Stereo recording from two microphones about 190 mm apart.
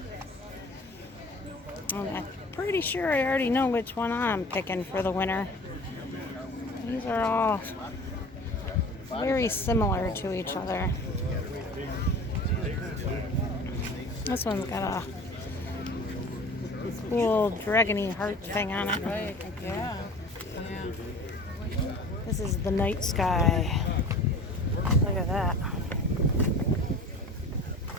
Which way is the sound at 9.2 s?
15° left (ahead or behind).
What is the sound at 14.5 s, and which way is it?
Speech, 15° left (ahead or behind).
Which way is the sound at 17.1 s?
10° left (ahead or behind).